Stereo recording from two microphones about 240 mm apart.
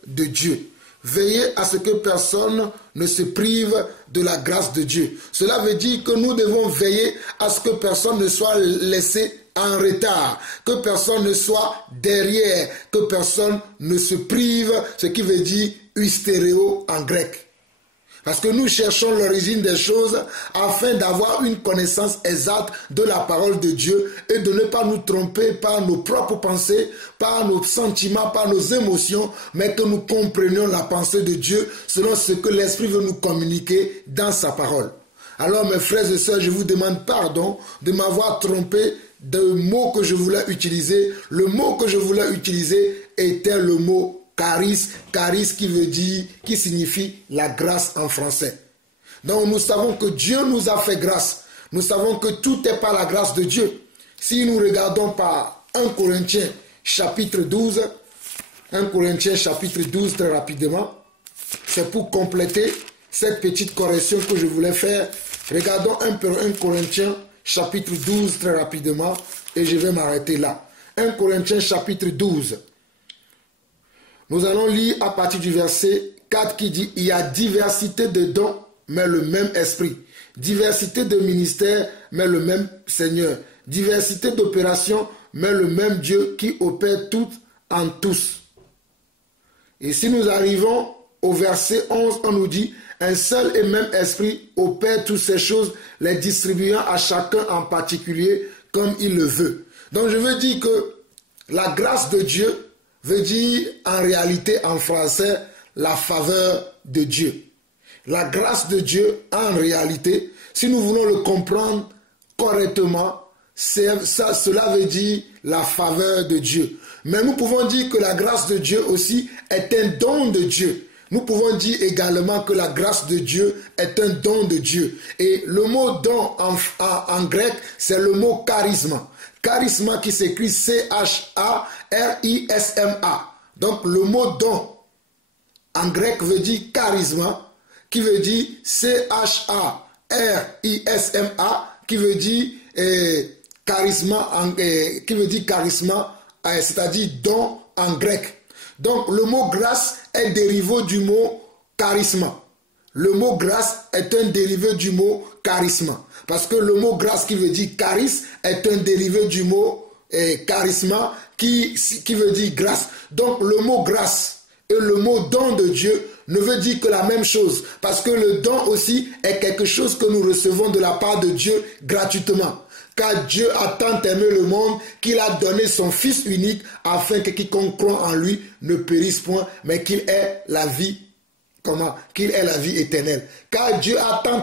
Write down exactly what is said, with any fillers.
de Dieu. Veillez à ce que personne ne se prive de la grâce de Dieu. Cela veut dire que nous devons veiller à ce que personne ne soit laissé en retard, que personne ne soit derrière, que personne ne se prive, ce qui veut dire hystéréo en grec. Parce que nous cherchons l'origine des choses afin d'avoir une connaissance exacte de la parole de Dieu et de ne pas nous tromper par nos propres pensées, par nos sentiments, par nos émotions, mais que nous comprenions la pensée de Dieu selon ce que l'Esprit veut nous communiquer dans sa parole. Alors mes frères et sœurs, je vous demande pardon de m'avoir trompé de mot que je voulais utiliser. Le mot que je voulais utiliser était le mot charis, charis qui veut dire, qui signifie la grâce en français. Donc nous savons que Dieu nous a fait grâce. Nous savons que tout est par la grâce de Dieu. Si nous regardons par un Corinthiens chapitre douze, un Corinthiens chapitre douze très rapidement, c'est pour compléter cette petite correction que je voulais faire. Regardons un peu un Corinthiens chapitre douze très rapidement et je vais m'arrêter là. un Corinthiens chapitre douze. Nous allons lire à partir du verset quatre qui dit « Il y a diversité de dons, mais le même esprit. Diversité de ministères, mais le même Seigneur. Diversité d'opérations, mais le même Dieu qui opère tout en tous. » Et si nous arrivons au verset onze, on nous dit « Un seul et même esprit opère toutes ces choses, les distribuant à chacun en particulier comme il le veut. » Donc je veux dire que la grâce de Dieu veut dire en réalité en français la faveur de Dieu. La grâce de Dieu en réalité, si nous voulons le comprendre correctement, ça, cela veut dire la faveur de Dieu. Mais nous pouvons dire que la grâce de Dieu aussi est un don de Dieu. Nous pouvons dire également que la grâce de Dieu est un don de Dieu. Et le mot don en, en, en grec, c'est le mot charisme. Charisme qui s'écrit C H A R I S M A. Donc le mot don en grec veut dire charisme, qui veut dire C H A R I S M A, qui veut dire eh, charisme, en, eh, qui veut dire charisme, eh, c'est-à-dire don en grec. Donc le mot grâce est dérivé du mot charisme. Le mot grâce est un dérivé du mot charisme. Parce que le mot grâce qui veut dire charisme est un dérivé du mot eh, charisme qui, qui veut dire grâce. Donc le mot grâce et le mot don de Dieu ne veut dire que la même chose. Parce que le don aussi est quelque chose que nous recevons de la part de Dieu gratuitement. Car Dieu a tant aimé le monde qu'il a donné son Fils unique afin que quiconque croit en lui ne périsse point, mais qu'il ait la vie, comment, qu'il ait la vie éternelle. Car Dieu a tant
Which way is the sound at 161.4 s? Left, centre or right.
Right.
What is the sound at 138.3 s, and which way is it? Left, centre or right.
Speech, right.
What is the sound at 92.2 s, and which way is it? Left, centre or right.
Speech, right.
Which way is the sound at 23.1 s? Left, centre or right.
Right.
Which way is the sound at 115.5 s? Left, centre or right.
Right.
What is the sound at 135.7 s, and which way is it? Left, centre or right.
A woman's voice, right.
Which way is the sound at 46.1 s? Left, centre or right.
Right.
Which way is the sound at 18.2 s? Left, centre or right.
Right.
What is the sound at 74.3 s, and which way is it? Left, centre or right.
Speech, right.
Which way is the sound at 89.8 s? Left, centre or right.
Right.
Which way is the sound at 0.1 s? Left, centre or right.
Right.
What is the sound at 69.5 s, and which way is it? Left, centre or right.
Speech, right.